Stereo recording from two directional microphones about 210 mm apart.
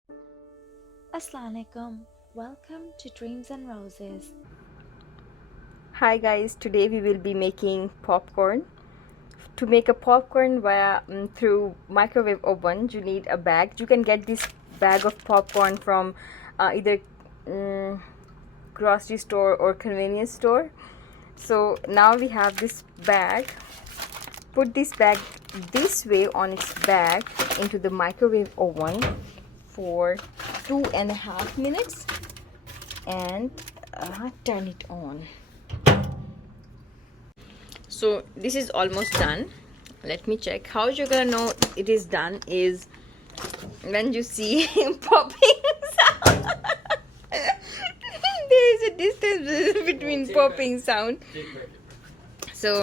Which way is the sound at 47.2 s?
15° right (ahead or behind).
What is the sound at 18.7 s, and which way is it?
Speech, 15° left (ahead or behind).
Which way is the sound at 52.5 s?
5° right (ahead or behind).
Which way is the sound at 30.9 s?
20° left (ahead or behind).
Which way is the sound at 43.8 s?
Centre (ahead or behind).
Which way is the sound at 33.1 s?
10° left (ahead or behind).